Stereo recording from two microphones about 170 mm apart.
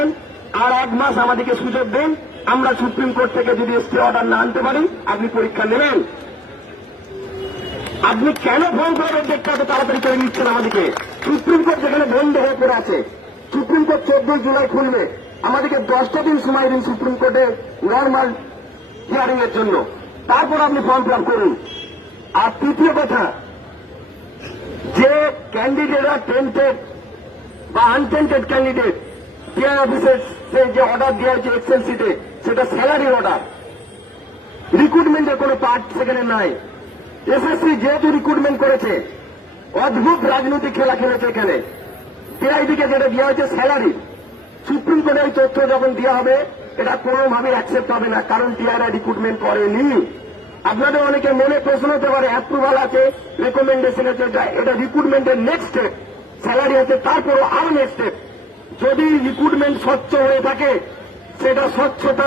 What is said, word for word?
আর এক মাস আমাদেরকে সুযোগ দেন, আমরা সুপ্রিম কোর্ট থেকে যদি স্টে অর্ডার না আনতে পারি আপনি পরীক্ষা নেবেন। আপনি কেন ফোন করে ডেটটা এত তাড়াতাড়ি করে নিচ্ছেন আমাদেরকে? সুপ্রিম কোর্ট যেখানে বন্ধ হয়ে পড়ে আছে, সুপ্রিম কোর্ট চোদ্দই জুলাই খুলবে, আমাদেরকে দশটা দিন সময় দিন সুপ্রিম কোর্টে নর্মাল হিয়ারিং এর জন্য, তারপর আপনি ফর্ম ফিল আপ করুন। আর তৃতীয় কথা, যে ক্যান্ডিডেটরা টেন্টেড বা আনটেন্টেড ক্যান্ডিডেট ডিআই অফিসের যে অর্ডার দেওয়া হয়েছে এক্সেল সিটে, সেটা স্যালারি অর্ডার, রিক্রুটমেন্টের কোনো পার্ট সেখানে নাই। এসএসসি যেহেতু রিক্রুটমেন্ট করেছে, অদ্ভুত রাজনৈতিক খেলা খেলেছে এখানে। টিআইবিকে যেটা দেওয়া হয়েছে স্যালারি, সুপ্রিম কোর্টে এই তথ্য যখন দেওয়া হবে এটা কোনোভাবে অ্যাকসেপ্ট হবে না, কারণ টিআইরা রিক্রুটমেন্ট করেনি। আপনাদের অনেকে মনে প্রশ্ন হতে পারে অ্যাপ্রুভাল আছে, রেকমেন্ডেশন আছে, এটা রিক্রুটমেন্টের নেক্সট স্টেপ, স্যালারি আছে তারপরও আরো নেক্সট স্টেপ। যদি রিক্রুটমেন্ট স্বচ্ছ হয়ে থাকে, সেটা স্বচ্ছতা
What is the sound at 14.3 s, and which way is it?
Speech, 20° left (ahead or behind).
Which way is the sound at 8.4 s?
10° left (ahead or behind).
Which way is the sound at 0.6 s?
10° left (ahead or behind).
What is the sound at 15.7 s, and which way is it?
Speech, 20° left (ahead or behind).